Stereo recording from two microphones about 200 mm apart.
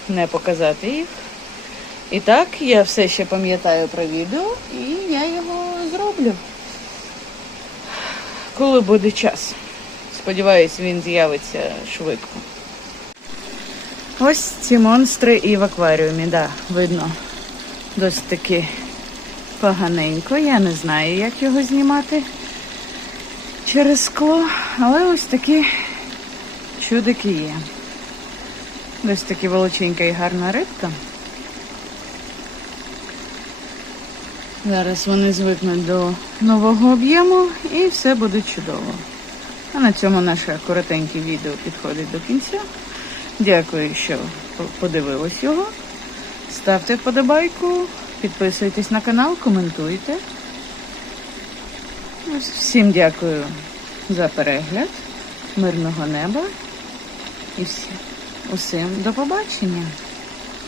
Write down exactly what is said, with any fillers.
не показати їх. І так, я все ще пам'ятаю про відео, і я його зроблю. Коли буде час. Сподіваюсь, він з'явиться швидко. Ось ці монстри і в акваріумі, да, видно. Досить таки поганенько, я не знаю, як його знімати через скло, але ось такі чудики є. Ось таки величенька і гарна рибка. Зараз вони звикнуть до нового об'єму і все буде чудово. А на цьому наше коротеньке відео підходить до кінця. Дякую, що подивились його. Ставте вподобайку, підписуйтесь на канал, коментуйте. Всім дякую за перегляд, мирного неба і всім, усім до побачення.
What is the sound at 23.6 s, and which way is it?
Speech, 10° right (ahead or behind).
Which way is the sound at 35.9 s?
20° right (ahead or behind).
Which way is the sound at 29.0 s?
15° right (ahead or behind).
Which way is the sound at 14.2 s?
15° right (ahead or behind).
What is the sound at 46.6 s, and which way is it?
Speech, 15° right (ahead or behind).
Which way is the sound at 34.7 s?
30° right (ahead or behind).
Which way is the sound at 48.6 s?
15° right (ahead or behind).